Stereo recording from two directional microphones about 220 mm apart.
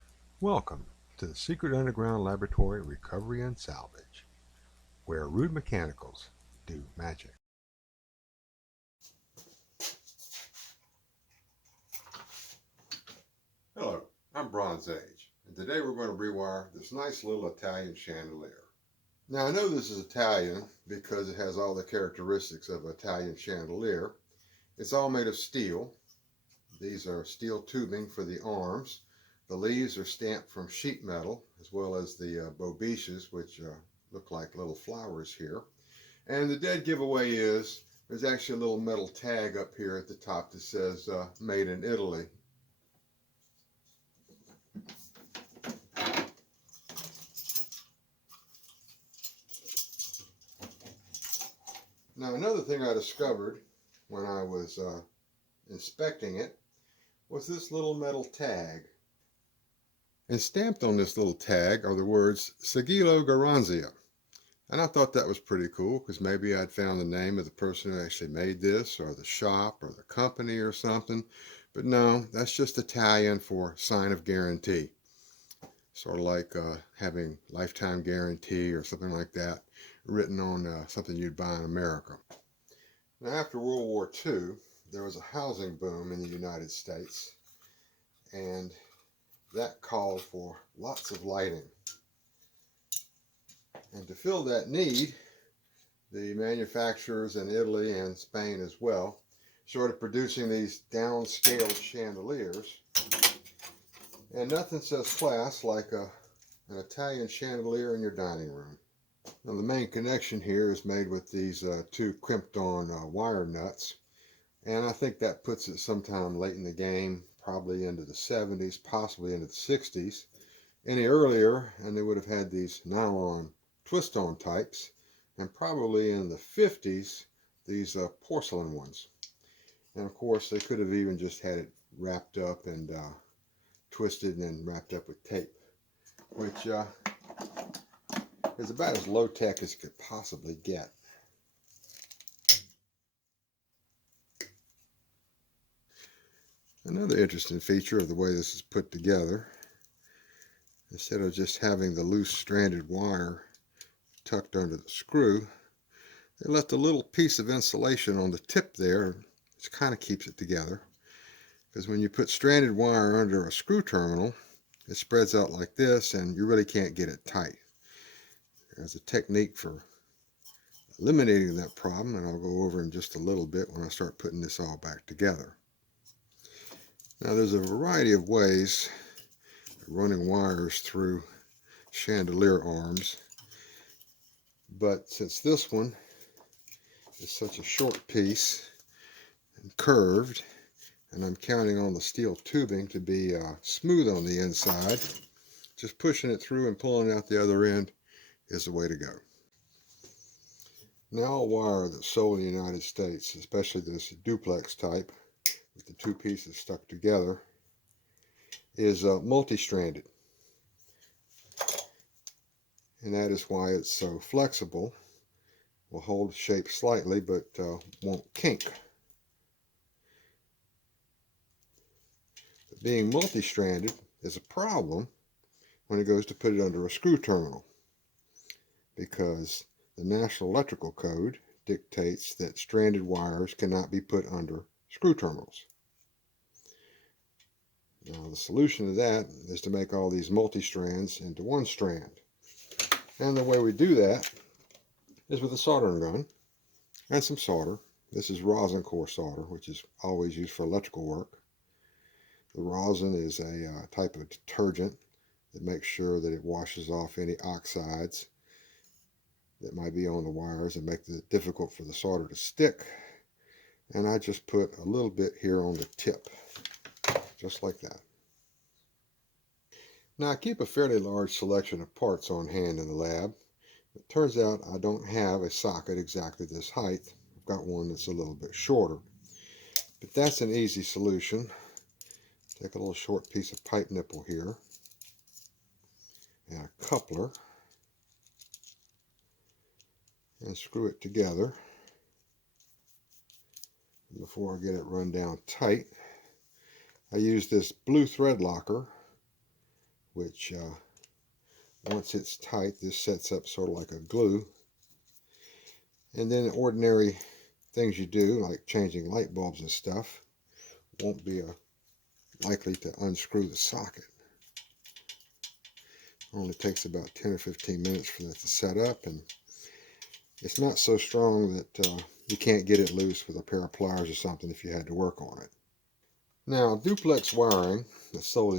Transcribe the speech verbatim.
Welcome to the Secret Underground Laboratory Recovery and Salvage, where rude mechanicals do magic. Hello, I'm Bronze Age, and today we're going to rewire this nice little Italian chandelier. Now I know this is Italian because it has all the characteristics of an Italian chandelier. It's all made of steel. These are steel tubing for the arms. The leaves are stamped from sheet metal, as well as the uh, bobiches, which uh, look like little flowers here. And the dead giveaway is there's actually a little metal tag up here at the top that says uh, made in Italy. Now another thing I discovered when I was uh, inspecting it was this little metal tag. And stamped on this little tag are the words Sigillo Garanzia. And I thought that was pretty cool because maybe I'd found the name of the person who actually made this, or the shop, or the company, or something. But no, that's just Italian for sign of guarantee. Sort of like uh, having lifetime guarantee or something like that written on uh, something you'd buy in America. Now after World War Two, there was a housing boom in the United States. And that called for lots of lighting. And to fill that need, the manufacturers in Italy and Spain as well started producing these downscaled chandeliers. And nothing says class like a, an Italian chandelier in your dining room. Now the main connection here is made with these uh, two crimped on uh, wire nuts. And I think that puts it sometime late in the game, probably into the seventies, possibly into the sixties. Any earlier, and they would have had these nylon twist-on types, and probably in the fifties, these uh, porcelain ones. And of course, they could have even just had it wrapped up and uh, twisted and then wrapped up with tape, which uh, is about as low-tech as it could possibly get. Another interesting feature of the way this is put together, instead of just having the loose stranded wire tucked under the screw, they left a little piece of insulation on the tip there, which kind of keeps it together. Because when you put stranded wire under a screw terminal, it spreads out like this and you really can't get it tight. There's a technique for eliminating that problem, and I'll go over in just a little bit when I start putting this all back together. Now there's a variety of ways of running wires through chandelier arms, but since this one is such a short piece and curved, and I'm counting on the steel tubing to be uh, smooth on the inside, just pushing it through and pulling out the other end is the way to go. Now a wire that's sold in the United States, especially this duplex type with the two pieces stuck together, is uh, multi-stranded. And that is why it's so flexible. Will hold shape slightly, but uh, won't kink. But being multi-stranded is a problem when it goes to put it under a screw terminal, because the National Electrical Code dictates that stranded wires cannot be put under screw terminals. Now the solution to that is to make all these multi-strands into one strand. And the way we do that is with a soldering gun and some solder. This is rosin core solder, which is always used for electrical work. The rosin is a uh, type of detergent that makes sure that it washes off any oxides that might be on the wires and make it difficult for the solder to stick. And I just put a little bit here on the tip, just like that. Now I keep a fairly large selection of parts on hand in the lab. It turns out I don't have a socket exactly this height. I've got one that's a little bit shorter. But that's an easy solution. Take a little short piece of pipe nipple here and a coupler and screw it together. Before I get it run down tight, I use this blue thread locker, which uh, once it's tight, this sets up sort of like a glue. And then ordinary things you do, like changing light bulbs and stuff, won't be a, likely to unscrew the socket. It only takes about ten or fifteen minutes for that to set up, and it's not so strong that uh, you can't get it loose with a pair of pliers or something if you had to work on it. Now, duplex wiring that's sold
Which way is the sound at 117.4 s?
25° left (ahead or behind).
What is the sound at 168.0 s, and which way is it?
Sniff, 50° left (ahead or behind).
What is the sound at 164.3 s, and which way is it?
Speech, 55° left (ahead or behind).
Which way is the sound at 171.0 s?
50° left (ahead or behind).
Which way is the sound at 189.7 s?
55° left (ahead or behind).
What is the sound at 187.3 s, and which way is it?
Speech, 45° left (ahead or behind).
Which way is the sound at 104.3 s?
10° left (ahead or behind).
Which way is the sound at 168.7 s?
50° left (ahead or behind).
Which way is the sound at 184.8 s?
45° left (ahead or behind).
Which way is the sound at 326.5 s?
25° left (ahead or behind).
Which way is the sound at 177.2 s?
50° left (ahead or behind).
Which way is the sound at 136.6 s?
10° left (ahead or behind).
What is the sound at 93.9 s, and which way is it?
Speech, 15° left (ahead or behind).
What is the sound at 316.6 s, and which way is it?
Speech, 40° left (ahead or behind).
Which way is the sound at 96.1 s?
15° left (ahead or behind).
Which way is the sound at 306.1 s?
30° left (ahead or behind).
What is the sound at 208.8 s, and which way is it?
Speech, 30° left (ahead or behind).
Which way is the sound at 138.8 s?
20° left (ahead or behind).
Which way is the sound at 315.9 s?
45° left (ahead or behind).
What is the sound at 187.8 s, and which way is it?
Speech, 45° left (ahead or behind).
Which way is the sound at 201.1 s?
30° left (ahead or behind).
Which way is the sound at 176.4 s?
50° left (ahead or behind).